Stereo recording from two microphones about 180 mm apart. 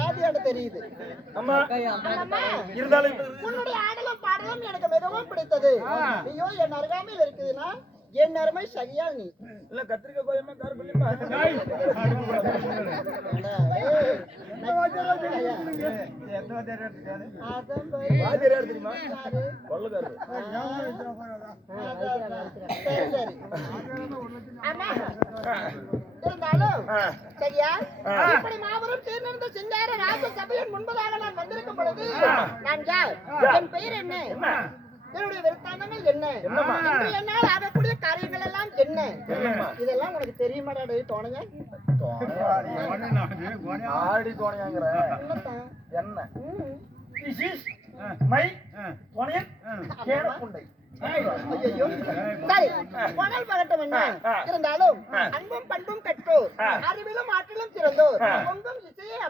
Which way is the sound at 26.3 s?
15° right (ahead or behind).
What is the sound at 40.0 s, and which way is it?
Speech, 5° right (ahead or behind).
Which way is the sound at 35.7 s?
Centre (ahead or behind).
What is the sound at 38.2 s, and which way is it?
Speech, centre (ahead or behind).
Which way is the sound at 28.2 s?
5° right (ahead or behind).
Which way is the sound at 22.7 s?
60° left (ahead or behind).